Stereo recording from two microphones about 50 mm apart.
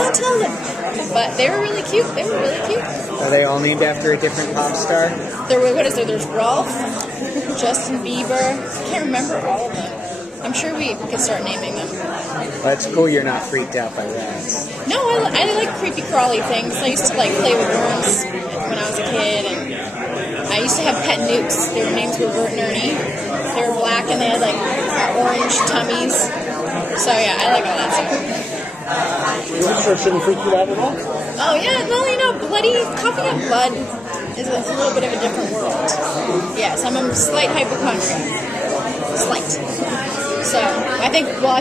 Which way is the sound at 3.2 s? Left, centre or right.
Left.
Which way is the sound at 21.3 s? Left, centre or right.
Centre.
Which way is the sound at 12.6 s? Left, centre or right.
Left.